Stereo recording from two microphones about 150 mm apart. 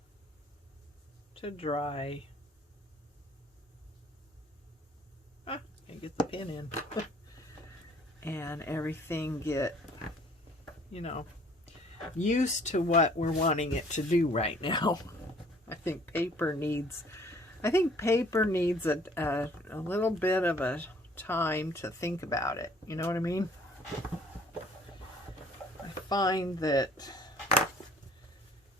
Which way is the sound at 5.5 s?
35° left (ahead or behind).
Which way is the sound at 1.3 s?
40° left (ahead or behind).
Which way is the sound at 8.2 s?
15° left (ahead or behind).